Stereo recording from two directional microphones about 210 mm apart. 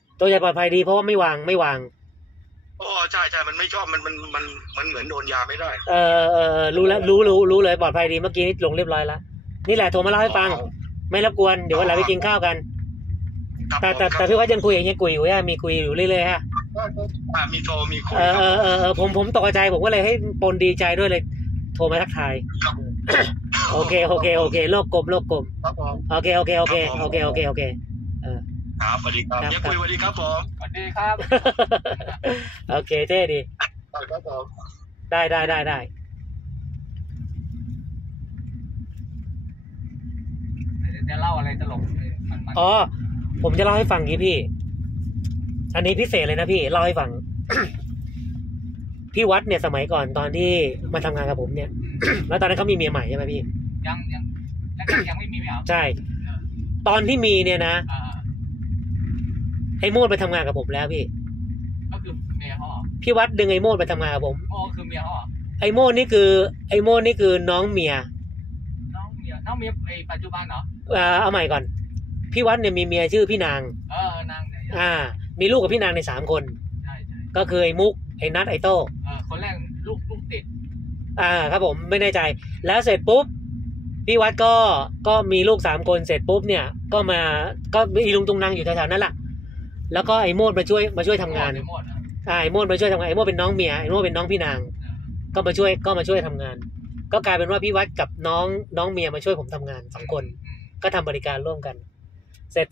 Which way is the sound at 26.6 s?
30° right (ahead or behind).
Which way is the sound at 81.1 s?
Centre (ahead or behind).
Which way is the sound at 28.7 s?
30° right (ahead or behind).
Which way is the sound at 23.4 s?
20° right (ahead or behind).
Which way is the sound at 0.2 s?
10° left (ahead or behind).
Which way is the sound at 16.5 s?
15° right (ahead or behind).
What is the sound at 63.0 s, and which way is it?
Speech, centre (ahead or behind).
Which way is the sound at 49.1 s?
Centre (ahead or behind).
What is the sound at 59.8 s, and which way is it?
Speech, 5° right (ahead or behind).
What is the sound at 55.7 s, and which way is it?
Speech, 5° right (ahead or behind).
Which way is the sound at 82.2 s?
Centre (ahead or behind).